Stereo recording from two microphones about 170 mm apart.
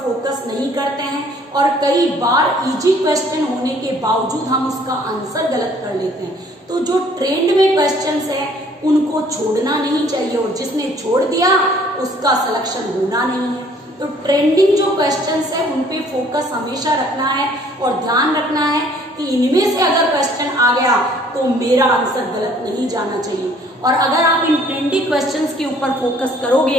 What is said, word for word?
Focus नहीं करते हैं और कई बार इजी क्वेश्चन होने के बावजूद हम उसका आंसर गलत कर लेते हैं। तो जो ट्रेंड में क्वेश्चंस हैं उनको छोड़ना नहीं चाहिए और जिसने छोड़ दिया उसका सिलेक्शन होना नहीं है। तो ट्रेंडिंग जो क्वेश्चंस है उन पे फोकस हमेशा रखना है और ध्यान रखना है कि इनमें से अगर क्वेश्चन आ गया तो मेरा आंसर गलत नहीं जाना चाहिए। और अगर आप इन ट्रेंडिंग क्वेश्चंस के ऊपर फोकस करोगे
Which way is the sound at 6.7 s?
25° right (ahead or behind).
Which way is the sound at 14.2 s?
25° right (ahead or behind).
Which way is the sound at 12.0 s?
20° right (ahead or behind).